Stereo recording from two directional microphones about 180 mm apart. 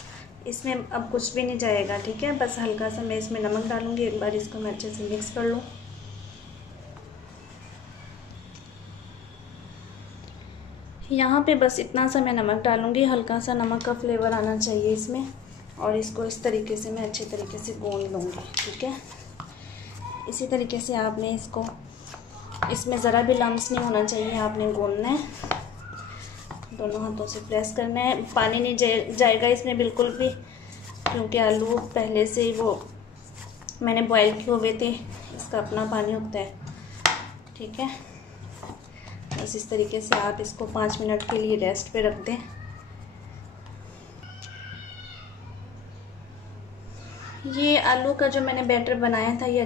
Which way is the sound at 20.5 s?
25° left (ahead or behind).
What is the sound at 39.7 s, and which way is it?
A woman's voice, 20° left (ahead or behind).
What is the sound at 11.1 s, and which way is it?
A woman's voice, 35° left (ahead or behind).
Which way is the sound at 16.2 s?
Centre (ahead or behind).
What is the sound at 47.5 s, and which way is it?
A woman's voice, 20° left (ahead or behind).